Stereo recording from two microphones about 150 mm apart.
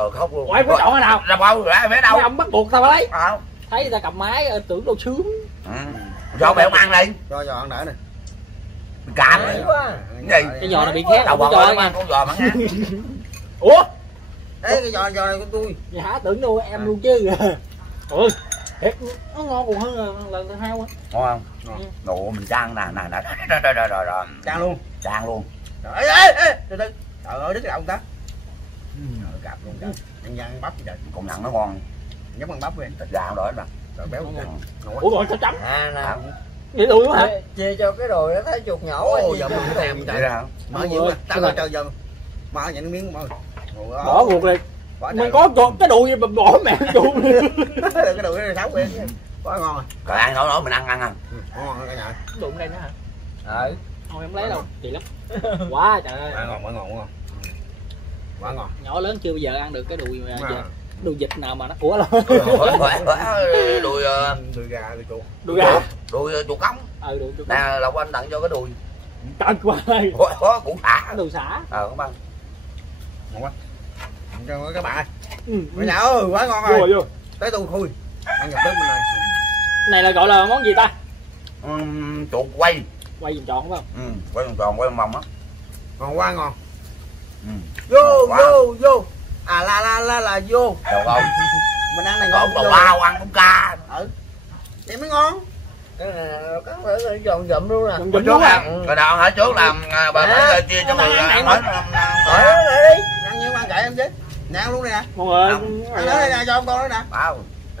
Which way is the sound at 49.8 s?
10° left (ahead or behind).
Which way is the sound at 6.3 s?
15° left (ahead or behind).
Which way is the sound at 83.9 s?
15° left (ahead or behind).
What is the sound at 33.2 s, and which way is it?
Speech, 10° left (ahead or behind).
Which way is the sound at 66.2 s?
10° left (ahead or behind).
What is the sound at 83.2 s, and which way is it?
Speech, 30° right (ahead or behind).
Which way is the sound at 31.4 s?
10° left (ahead or behind).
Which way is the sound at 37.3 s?
25° left (ahead or behind).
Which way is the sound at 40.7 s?
10° right (ahead or behind).